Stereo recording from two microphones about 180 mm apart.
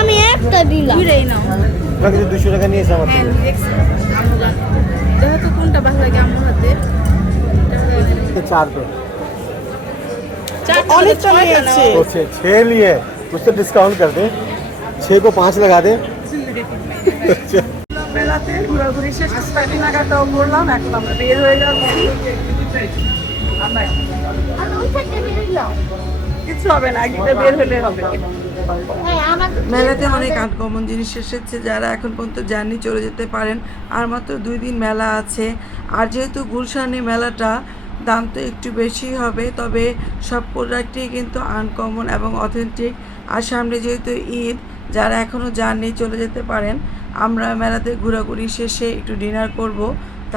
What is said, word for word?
আমি একটা দিলাম দুইটাই নাও বাকি দুইশো টাকা নিয়েছে আমার থেকে আমি জানি দেখো তো কোনটা ভালো লাগে আমার হাতে চার पे चार অনেক চলে আছে ওকে छह लिए कुछ तो डिस्काउंट कर दे छह को पाँच लगा दे বেলাতে ঘোরাঘুরি শেষ স্টার্টিং লাগাটাও করলাম এখন আমরা বের হয়ে যাচ্ছি আমরা আর ওই থেকে বের হলাম কিছু হবে না আগে বের হলে হবে মেলাতে অনেক আনকমন জিনিস এসেছে যারা এখন পর্যন্ত জার্নি চলে যেতে পারেন আর মাত্র দুই দিন মেলা আছে আর যেহেতু গুলশানে মেলাটা দাম তো একটু বেশি হবে তবে সব প্রোডাক্টই কিন্তু আনকমন এবং অথেন্টিক আর সামনে যেহেতু ঈদ যারা এখনও জার্নি চলে যেতে পারেন আমরা মেলাতে ঘোরাঘুরি শেষে একটু ডিনার করব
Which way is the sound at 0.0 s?
30° left (ahead or behind).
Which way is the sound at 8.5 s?
15° left (ahead or behind).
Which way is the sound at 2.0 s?
5° right (ahead or behind).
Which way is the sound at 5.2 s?
80° left.